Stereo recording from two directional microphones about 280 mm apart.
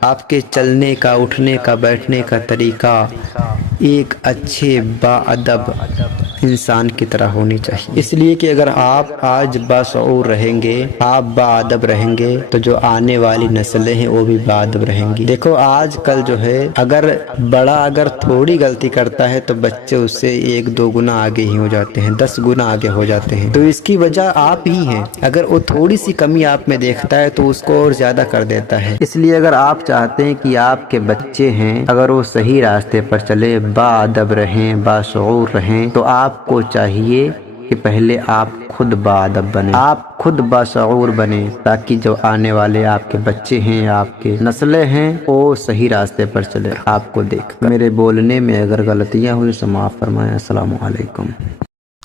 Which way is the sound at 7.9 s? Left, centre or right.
Left.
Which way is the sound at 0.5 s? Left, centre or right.
Left.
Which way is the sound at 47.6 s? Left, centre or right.
Centre.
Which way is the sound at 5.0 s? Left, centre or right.
Left.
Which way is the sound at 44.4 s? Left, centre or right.
Centre.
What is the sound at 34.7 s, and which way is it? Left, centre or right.
Speech, centre.